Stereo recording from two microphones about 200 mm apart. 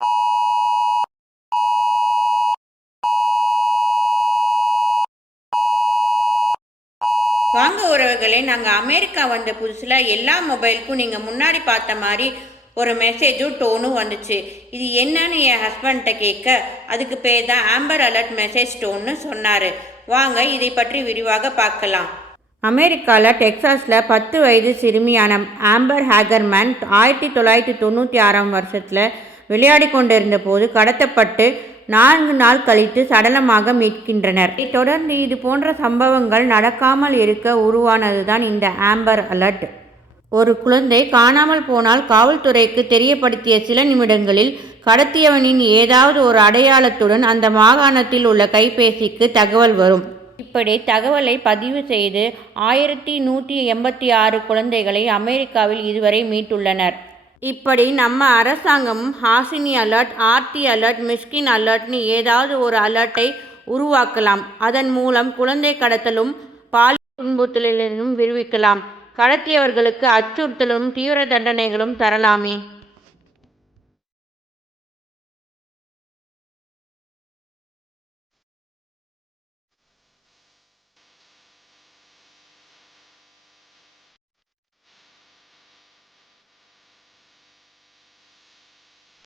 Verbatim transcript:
வாங்க உறவுகளே, நாங்கள் அமெரிக்கா வந்த புதுசில் எல்லா மொபைலுக்கும் நீங்கள் முன்னாடி பார்த்த மாதிரி ஒரு மெசேஜும் டோனும் வந்துச்சு. இது என்னன்னு என் ஹஸ்பண்ட்டை கேட்க அதுக்கு பேர் தான் ஆம்பர் அலர்ட் மெசேஜ் டோன்னு சொன்னார். வாங்க இதை பற்றி விரிவாக பார்க்கலாம். அமெரிக்காவில் டெக்சாஸில் பத்து வயது சிறுமியான ஆம்பர் ஹேகர்மேன் ஆயிரத்தி தொள்ளாயிரத்தி தொண்ணூற்றி ஆறாம் வருஷத்தில் விளையாடி கொண்டிருந்த போது கடத்தப்பட்டு நான்கு நாள் கழித்து சடலமாக மீட்கின்றனர். தொடர்ந்து இது போன்ற சம்பவங்கள் நடக்காமல் இருக்க உருவானதுதான் இந்த ஆம்பர் அலர்ட். ஒரு குழந்தை காணாமல் போனால் காவல்துறைக்கு தெரியப்படுத்திய சில நிமிடங்களில் கடத்தியவனின் ஏதாவது ஒரு அடையாளத்துடன் அந்த மாகாணத்தில் உள்ள கைபேசிக்கு தகவல் வரும். இப்படி தகவலை பதிவு செய்து ஆயிரத்தி நூற்றி எண்பத்தி ஆறு குழந்தைகளை அமெரிக்காவில் இதுவரை மீட்டுள்ளனர். இப்படி நம்ம அரசாங்கமும் ஹாசினி அலர்ட், ஆர்டி அலர்ட், மிஸ்கின் அலர்ட்னு ஏதாவது ஒரு அலர்ட்டை உருவாக்கலாம். அதன் மூலம் குழந்தை கடத்தலும் பாலியல் துன்புறுத்தலிலும் விடுவிக்கலாம். கடத்தியவர்களுக்கு அச்சுறுத்தலும் தீவிர தண்டனைகளும் தரலாமே.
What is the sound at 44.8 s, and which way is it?
A woman's voice, 20° right (ahead or behind).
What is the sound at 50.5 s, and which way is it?
A woman's voice, centre (ahead or behind).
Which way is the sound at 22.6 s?
10° right (ahead or behind).